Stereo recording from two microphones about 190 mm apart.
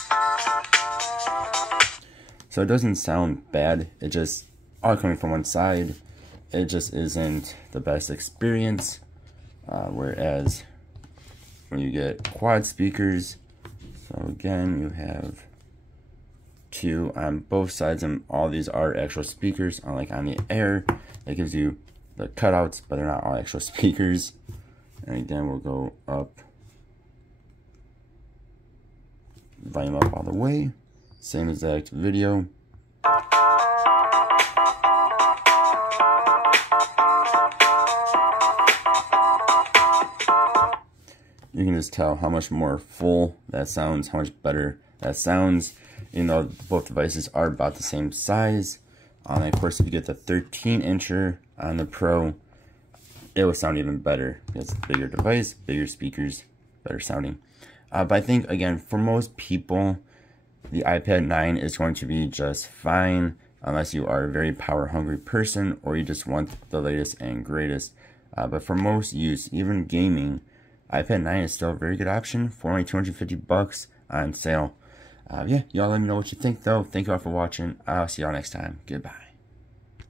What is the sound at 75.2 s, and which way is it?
Speech, 35° right (ahead or behind).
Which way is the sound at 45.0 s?
10° right (ahead or behind).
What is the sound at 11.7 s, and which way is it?
Speech, centre (ahead or behind).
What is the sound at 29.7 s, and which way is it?
Speech, 10° right (ahead or behind).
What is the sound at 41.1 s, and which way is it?
Speech, 15° right (ahead or behind).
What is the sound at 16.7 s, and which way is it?
Speech, 10° right (ahead or behind).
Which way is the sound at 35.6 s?
5° left (ahead or behind).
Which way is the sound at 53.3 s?
15° right (ahead or behind).